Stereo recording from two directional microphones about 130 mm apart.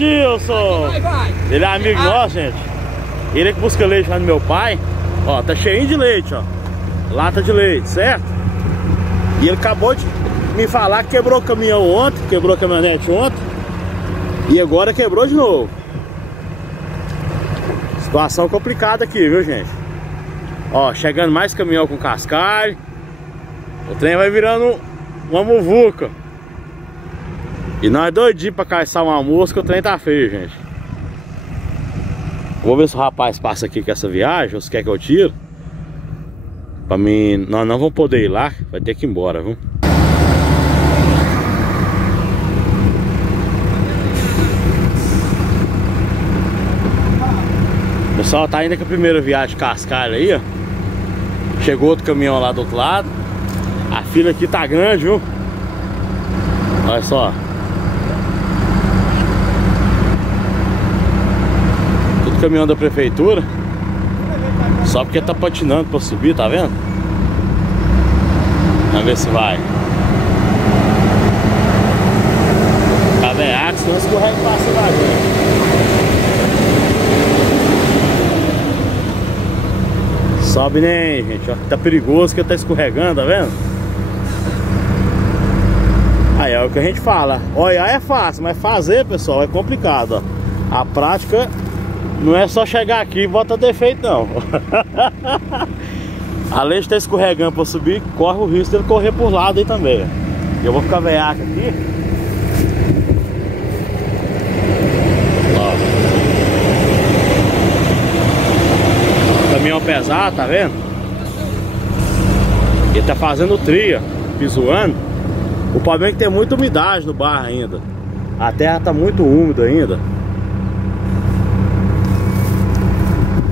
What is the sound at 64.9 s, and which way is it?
Speech, centre (ahead or behind).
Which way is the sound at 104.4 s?
90° left.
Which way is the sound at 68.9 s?
5° left (ahead or behind).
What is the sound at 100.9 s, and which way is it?
Speech, 20° right (ahead or behind).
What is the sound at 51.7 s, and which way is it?
Speech, 5° left (ahead or behind).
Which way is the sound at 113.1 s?
5° left (ahead or behind).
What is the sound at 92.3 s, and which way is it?
Speech, 5° left (ahead or behind).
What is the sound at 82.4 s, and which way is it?
Speech, 15° left (ahead or behind).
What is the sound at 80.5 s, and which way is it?
Speech, 25° left (ahead or behind).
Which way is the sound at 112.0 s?
55° left (ahead or behind).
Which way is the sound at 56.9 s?
15° left (ahead or behind).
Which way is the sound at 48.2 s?
10° right (ahead or behind).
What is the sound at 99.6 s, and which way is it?
Speech, 20° left (ahead or behind).